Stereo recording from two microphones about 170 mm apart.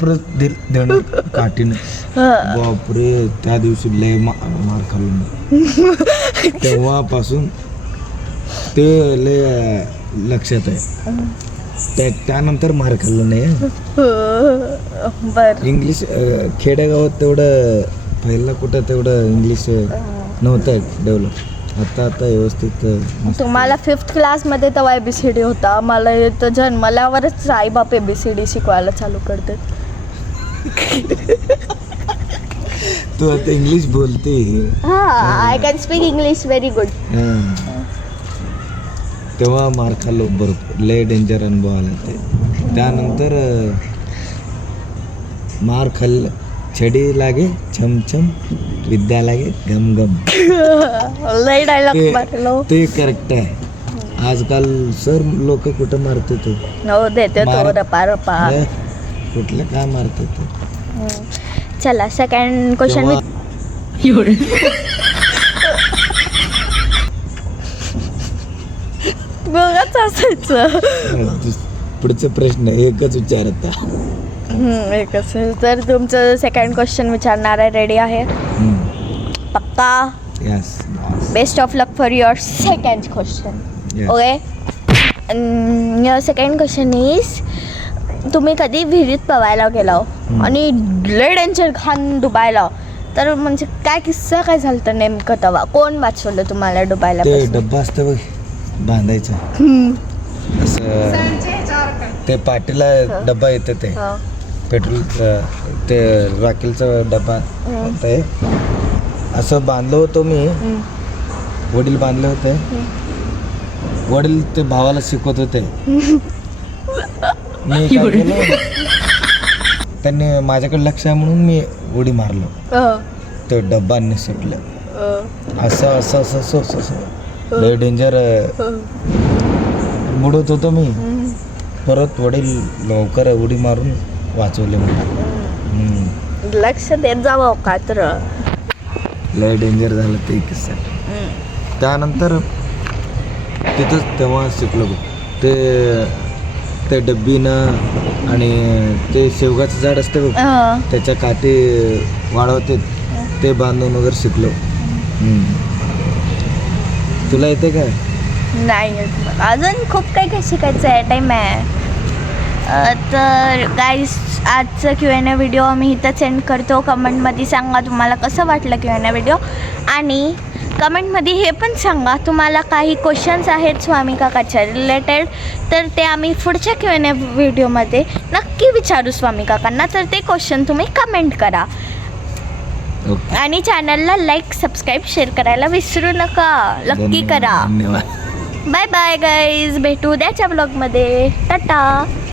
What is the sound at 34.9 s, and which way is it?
A woman's voice, 15° left (ahead or behind).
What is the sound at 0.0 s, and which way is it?
Speech, 90° left.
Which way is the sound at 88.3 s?
20° left (ahead or behind).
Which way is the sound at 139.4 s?
20° left (ahead or behind).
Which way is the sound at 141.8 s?
20° left (ahead or behind).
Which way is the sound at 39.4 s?
60° left (ahead or behind).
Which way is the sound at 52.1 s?
15° left (ahead or behind).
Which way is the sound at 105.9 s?
60° left (ahead or behind).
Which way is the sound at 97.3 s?
35° left (ahead or behind).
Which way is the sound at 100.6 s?
60° left (ahead or behind).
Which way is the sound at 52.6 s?
50° left (ahead or behind).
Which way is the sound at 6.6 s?
75° left (ahead or behind).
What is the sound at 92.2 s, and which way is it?
A woman's voice, centre (ahead or behind).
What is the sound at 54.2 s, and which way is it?
Speech, 35° left (ahead or behind).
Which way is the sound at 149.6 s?
25° left (ahead or behind).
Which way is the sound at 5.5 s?
15° left (ahead or behind).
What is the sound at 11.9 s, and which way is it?
Speech, 55° left (ahead or behind).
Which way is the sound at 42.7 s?
60° left (ahead or behind).